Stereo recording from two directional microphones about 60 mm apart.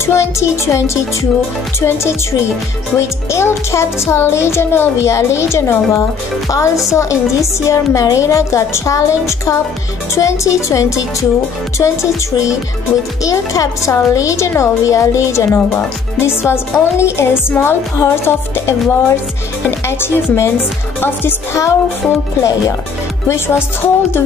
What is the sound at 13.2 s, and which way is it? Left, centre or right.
Speech, left.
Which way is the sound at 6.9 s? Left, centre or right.
Left.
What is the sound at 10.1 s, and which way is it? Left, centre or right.
A woman's voice, left.